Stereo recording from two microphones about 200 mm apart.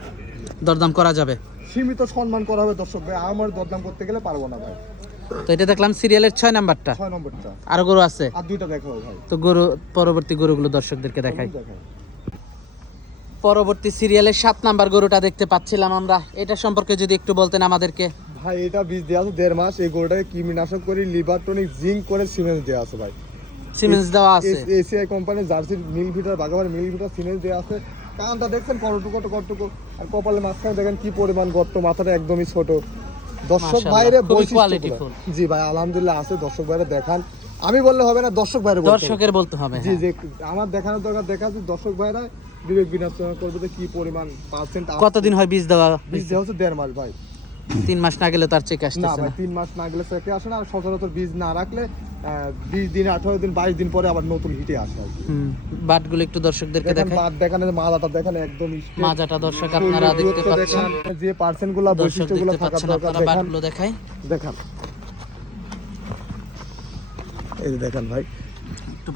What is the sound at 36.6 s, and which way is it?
Speech, 30° right (ahead or behind).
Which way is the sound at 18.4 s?
45° right (ahead or behind).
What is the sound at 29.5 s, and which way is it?
Speech, 40° right (ahead or behind).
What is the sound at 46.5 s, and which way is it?
Speech, 50° right (ahead or behind).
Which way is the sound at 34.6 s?
10° right (ahead or behind).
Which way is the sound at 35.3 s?
50° right (ahead or behind).